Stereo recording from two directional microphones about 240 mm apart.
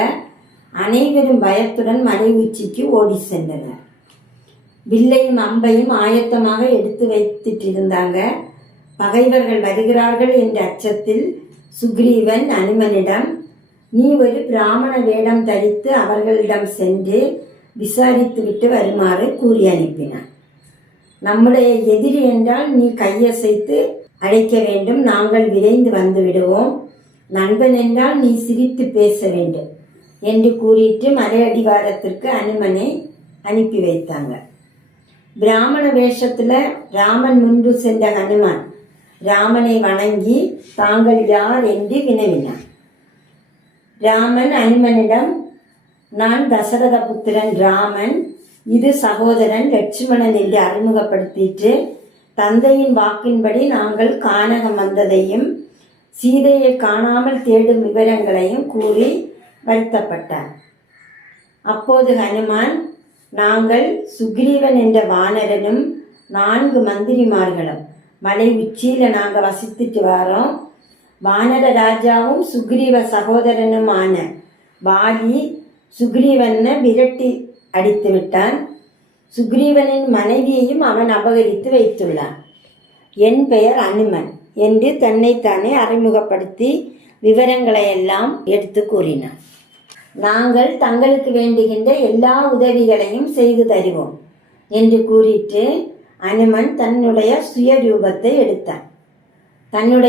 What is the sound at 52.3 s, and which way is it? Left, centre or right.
A woman's voice, left.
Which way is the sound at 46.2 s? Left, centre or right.
Left.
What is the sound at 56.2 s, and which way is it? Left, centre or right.
Speech, left.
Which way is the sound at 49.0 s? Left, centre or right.
Left.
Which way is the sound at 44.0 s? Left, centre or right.
Left.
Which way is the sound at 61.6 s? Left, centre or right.
Left.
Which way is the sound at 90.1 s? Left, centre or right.
Left.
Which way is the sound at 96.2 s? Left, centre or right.
Left.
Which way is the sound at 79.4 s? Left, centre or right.
Left.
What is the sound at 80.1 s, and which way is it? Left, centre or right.
A woman's voice, left.